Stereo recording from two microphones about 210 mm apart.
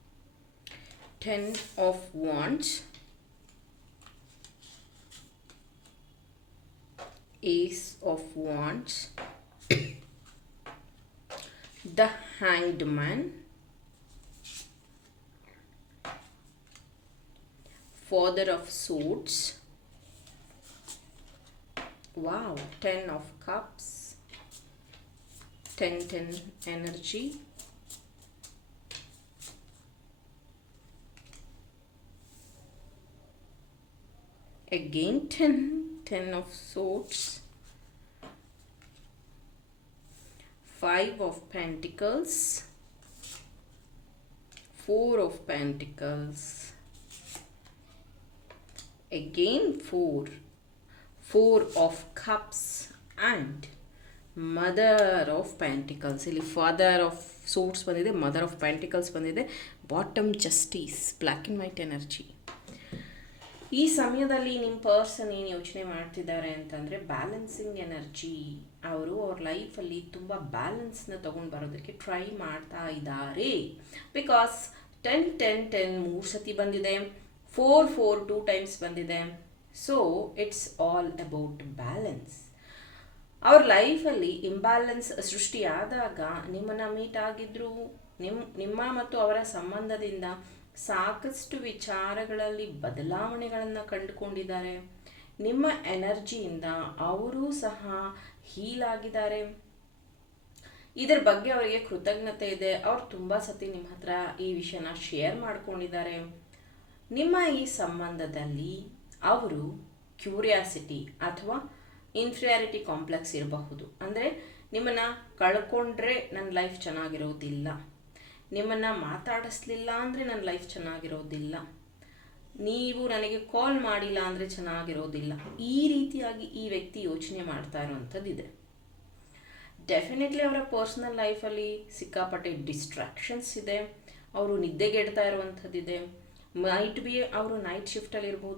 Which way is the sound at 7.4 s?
55° left (ahead or behind).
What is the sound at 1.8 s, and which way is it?
A woman's voice, 55° left (ahead or behind).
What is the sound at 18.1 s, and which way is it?
A woman's voice, 55° left (ahead or behind).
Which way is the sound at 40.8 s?
55° left (ahead or behind).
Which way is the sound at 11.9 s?
55° left (ahead or behind).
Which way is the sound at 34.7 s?
50° left (ahead or behind).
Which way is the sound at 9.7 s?
55° left (ahead or behind).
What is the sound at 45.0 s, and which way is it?
Speech, 55° left (ahead or behind).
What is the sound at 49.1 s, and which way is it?
Speech, 50° left (ahead or behind).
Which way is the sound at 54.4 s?
55° left (ahead or behind).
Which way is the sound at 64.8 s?
50° left (ahead or behind).